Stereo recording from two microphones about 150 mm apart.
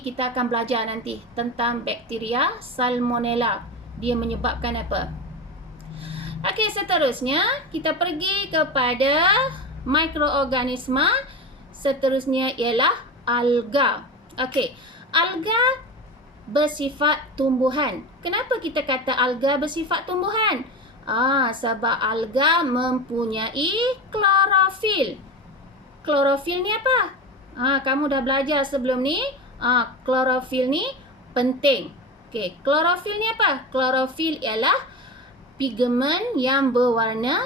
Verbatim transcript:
Kita akan belajar nanti tentang bakteria Salmonella. Dia menyebabkan apa? Okey, seterusnya kita pergi kepada mikroorganisma. Seterusnya ialah alga. Okey, alga bersifat tumbuhan. Kenapa kita kata alga bersifat tumbuhan? Ah, sebab alga mempunyai klorofil. Klorofil ni apa? Ah, kamu dah belajar sebelum ni. Ah, klorofil ni penting. Okey, klorofil ni apa? Klorofil ialah pigmen yang berwarna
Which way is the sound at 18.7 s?
30° right (ahead or behind).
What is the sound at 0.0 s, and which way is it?
A woman's voice, 40° right (ahead or behind).